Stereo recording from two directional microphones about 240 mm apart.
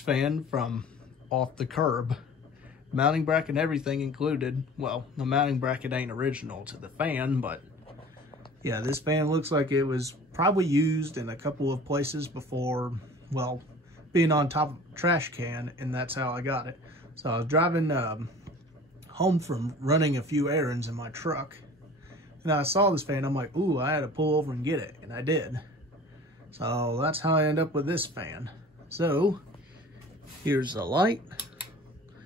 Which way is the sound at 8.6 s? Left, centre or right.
Centre.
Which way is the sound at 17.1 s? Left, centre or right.
Right.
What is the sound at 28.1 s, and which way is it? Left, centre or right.
Speech, centre.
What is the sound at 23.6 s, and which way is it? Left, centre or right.
Speech, right.